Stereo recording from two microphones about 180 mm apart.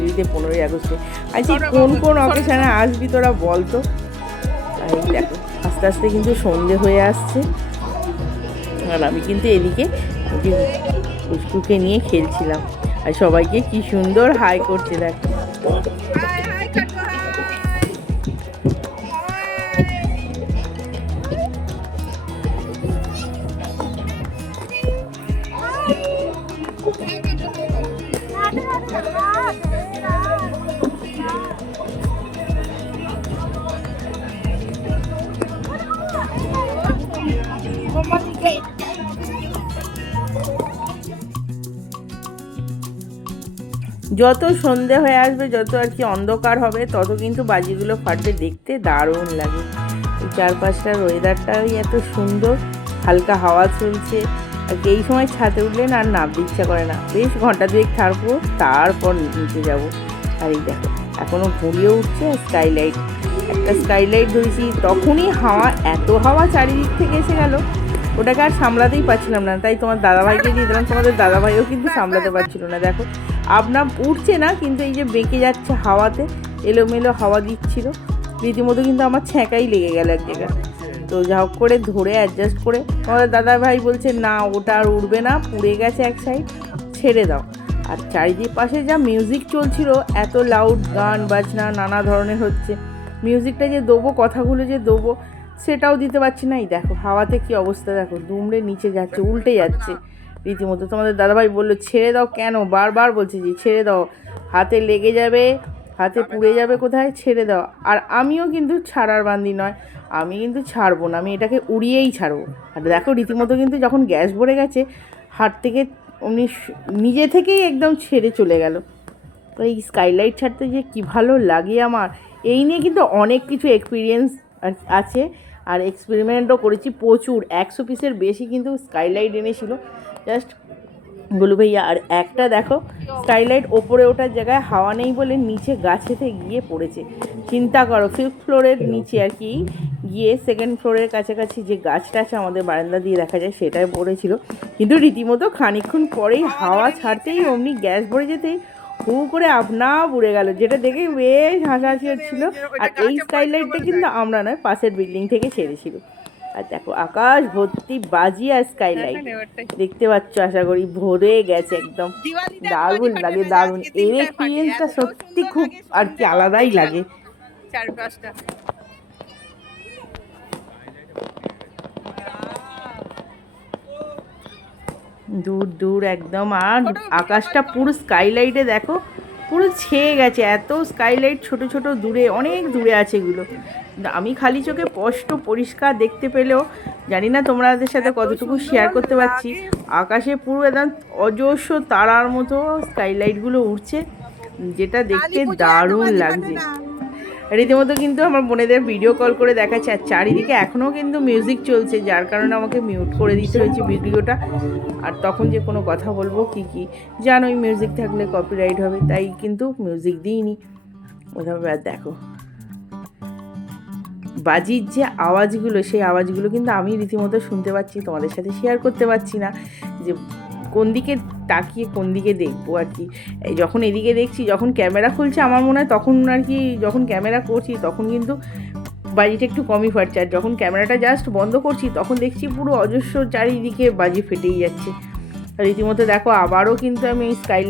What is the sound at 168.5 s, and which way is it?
Fireworks, 10° right (ahead or behind).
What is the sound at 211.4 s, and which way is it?
Speech, centre (ahead or behind).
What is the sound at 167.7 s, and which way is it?
A woman's voice, centre (ahead or behind).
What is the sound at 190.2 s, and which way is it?
Speech, 5° left (ahead or behind).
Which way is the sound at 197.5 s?
5° left (ahead or behind).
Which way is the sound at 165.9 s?
20° left (ahead or behind).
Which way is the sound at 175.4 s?
10° left (ahead or behind).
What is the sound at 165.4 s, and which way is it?
Speech, centre (ahead or behind).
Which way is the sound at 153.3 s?
10° left (ahead or behind).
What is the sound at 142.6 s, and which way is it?
A woman's voice, 5° left (ahead or behind).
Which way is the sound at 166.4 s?
45° left (ahead or behind).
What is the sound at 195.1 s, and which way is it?
Speech, 15° right (ahead or behind).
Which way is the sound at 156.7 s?
10° left (ahead or behind).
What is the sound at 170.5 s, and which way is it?
Fireworks, 20° right (ahead or behind).